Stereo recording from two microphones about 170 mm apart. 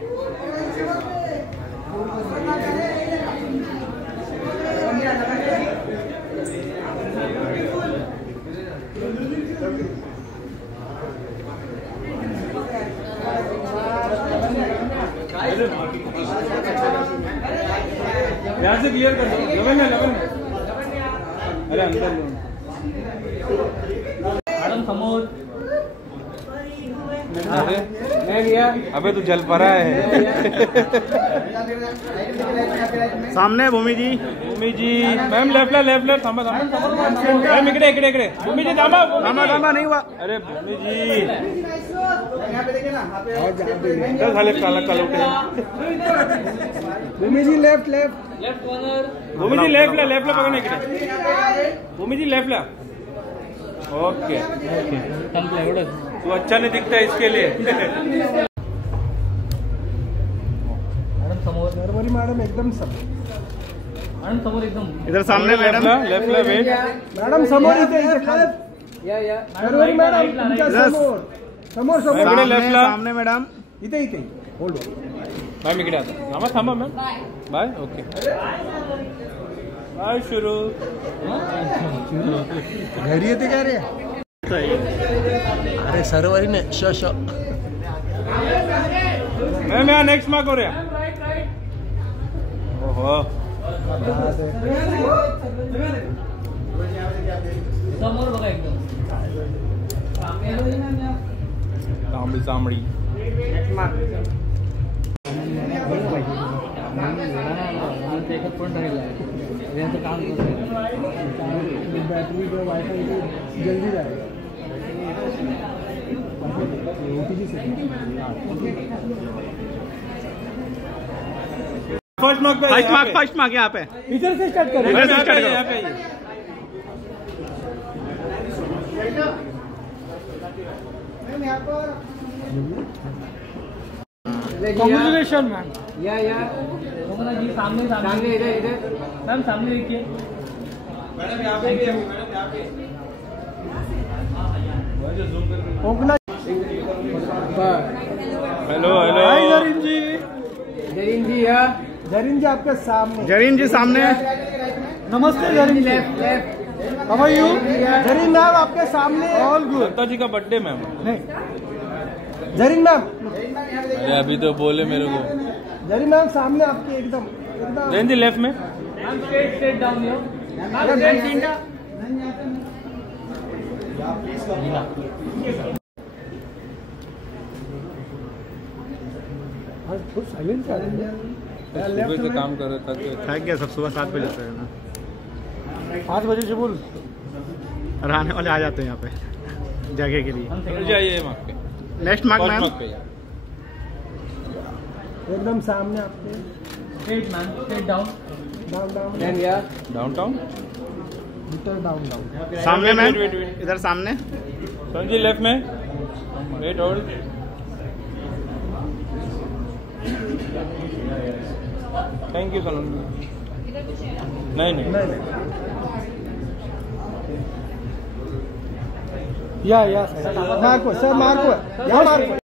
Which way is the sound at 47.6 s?
45° left (ahead or behind).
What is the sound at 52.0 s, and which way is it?
A man's voice, 10° right (ahead or behind).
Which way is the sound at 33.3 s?
15° left (ahead or behind).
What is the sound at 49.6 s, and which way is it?
A man's voice, 10° right (ahead or behind).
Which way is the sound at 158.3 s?
25° left (ahead or behind).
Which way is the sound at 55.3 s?
55° left (ahead or behind).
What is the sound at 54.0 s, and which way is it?
A man's voice, 10° right (ahead or behind).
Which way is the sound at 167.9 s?
35° right (ahead or behind).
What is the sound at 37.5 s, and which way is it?
A man's voice, 40° right (ahead or behind).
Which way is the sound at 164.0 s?
35° right (ahead or behind).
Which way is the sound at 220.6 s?
45° left (ahead or behind).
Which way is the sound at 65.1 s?
5° left (ahead or behind).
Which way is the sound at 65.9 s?
35° right (ahead or behind).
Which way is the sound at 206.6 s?
40° right (ahead or behind).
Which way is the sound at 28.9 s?
30° right (ahead or behind).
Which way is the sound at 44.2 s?
15° right (ahead or behind).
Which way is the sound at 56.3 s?
10° right (ahead or behind).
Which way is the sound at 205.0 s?
40° right (ahead or behind).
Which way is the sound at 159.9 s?
35° right (ahead or behind).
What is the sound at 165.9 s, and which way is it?
Speech, 30° left (ahead or behind).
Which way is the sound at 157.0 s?
Centre (ahead or behind).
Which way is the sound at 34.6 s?
25° right (ahead or behind).